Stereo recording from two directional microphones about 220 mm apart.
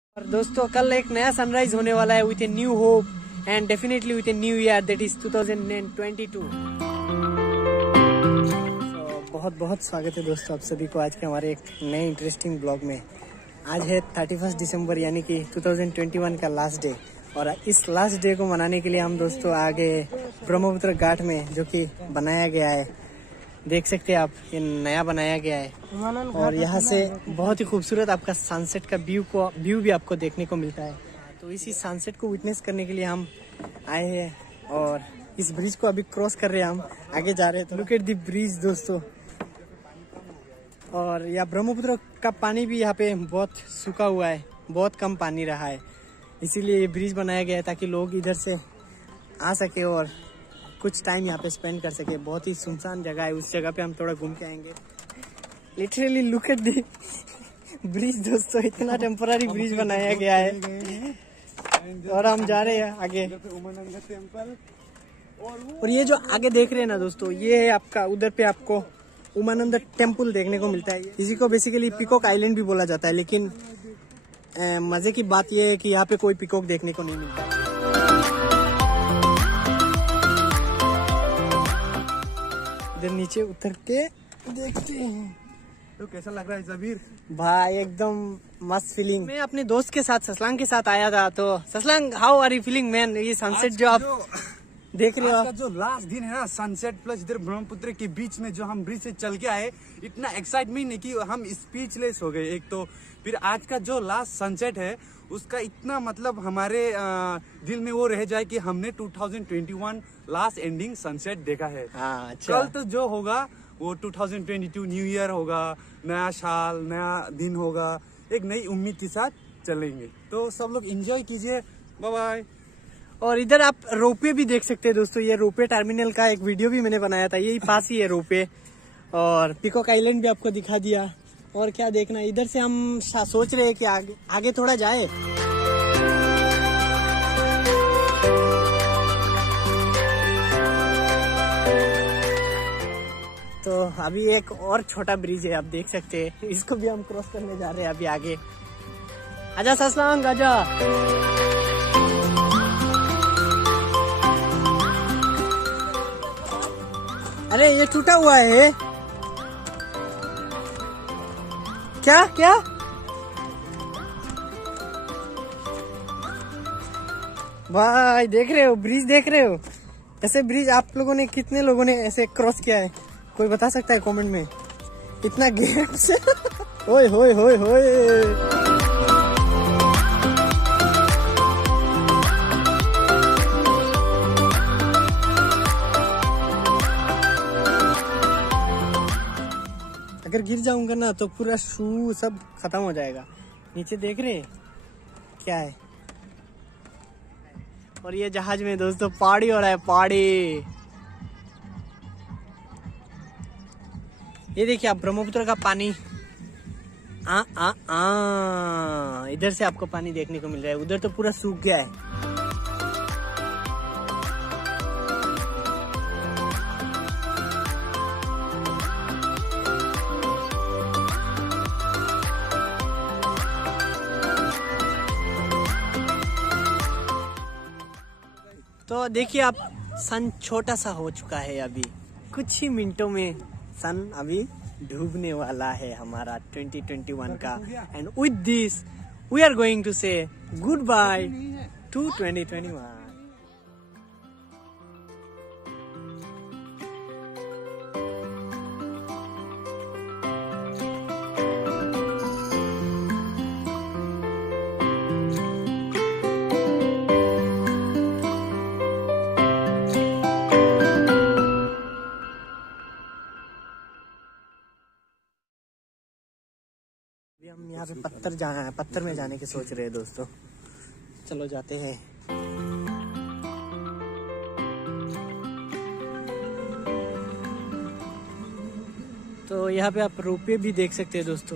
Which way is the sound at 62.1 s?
10° left (ahead or behind).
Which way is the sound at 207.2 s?
Centre (ahead or behind).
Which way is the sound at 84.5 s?
15° left (ahead or behind).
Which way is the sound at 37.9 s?
10° left (ahead or behind).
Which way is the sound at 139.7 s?
15° right (ahead or behind).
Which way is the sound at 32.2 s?
15° left (ahead or behind).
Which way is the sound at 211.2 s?
10° left (ahead or behind).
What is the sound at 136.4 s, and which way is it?
Music, centre (ahead or behind).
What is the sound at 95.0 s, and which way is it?
Speech, 15° left (ahead or behind).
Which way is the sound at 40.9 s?
10° left (ahead or behind).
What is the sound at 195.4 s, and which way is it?
Speech, 15° left (ahead or behind).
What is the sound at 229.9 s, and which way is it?
Speech, centre (ahead or behind).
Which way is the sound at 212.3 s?
Centre (ahead or behind).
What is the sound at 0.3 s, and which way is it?
A man's voice, 5° left (ahead or behind).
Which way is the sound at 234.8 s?
10° left (ahead or behind).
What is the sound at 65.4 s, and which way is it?
Speech, 15° left (ahead or behind).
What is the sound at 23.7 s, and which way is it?
A man's voice, 10° left (ahead or behind).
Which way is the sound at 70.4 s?
15° left (ahead or behind).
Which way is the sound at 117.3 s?
15° left (ahead or behind).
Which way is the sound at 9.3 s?
10° left (ahead or behind).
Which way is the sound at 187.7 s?
Centre (ahead or behind).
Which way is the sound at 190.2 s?
15° left (ahead or behind).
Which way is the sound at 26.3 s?
20° left (ahead or behind).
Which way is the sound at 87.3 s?
15° left (ahead or behind).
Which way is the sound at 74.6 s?
15° left (ahead or behind).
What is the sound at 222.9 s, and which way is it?
Music, 5° right (ahead or behind).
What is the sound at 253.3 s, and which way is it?
Music, centre (ahead or behind).